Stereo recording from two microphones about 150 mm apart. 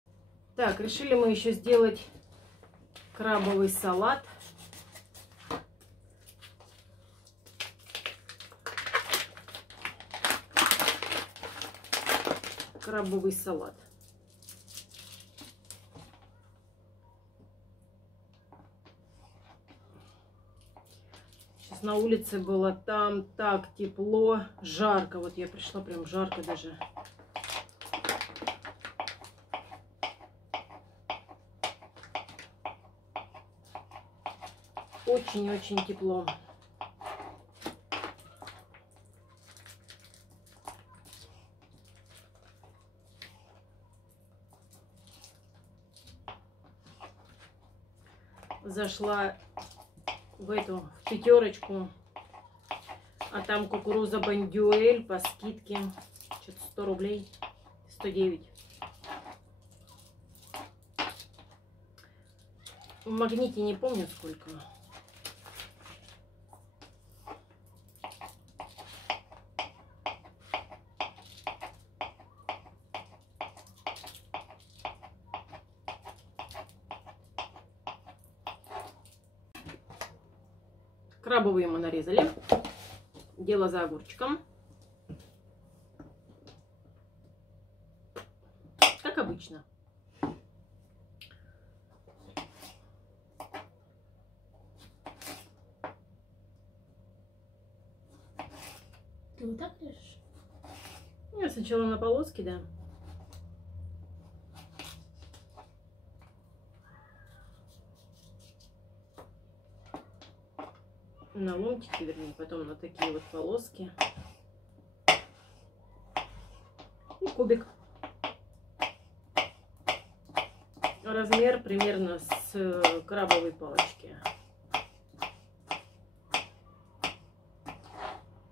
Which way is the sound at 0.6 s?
10° right (ahead or behind).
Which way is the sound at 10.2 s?
15° right (ahead or behind).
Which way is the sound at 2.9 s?
10° right (ahead or behind).